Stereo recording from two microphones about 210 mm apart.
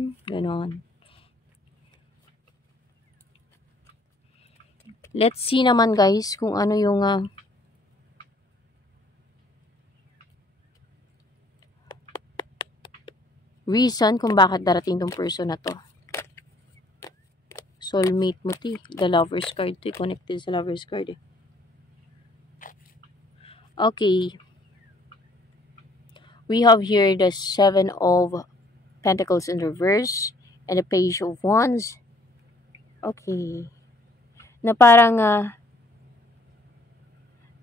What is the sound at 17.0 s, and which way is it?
Camera, 20° left (ahead or behind).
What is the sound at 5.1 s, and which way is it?
Speech, 30° left (ahead or behind).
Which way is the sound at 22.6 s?
40° left (ahead or behind).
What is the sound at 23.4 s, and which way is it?
A woman's voice, 25° left (ahead or behind).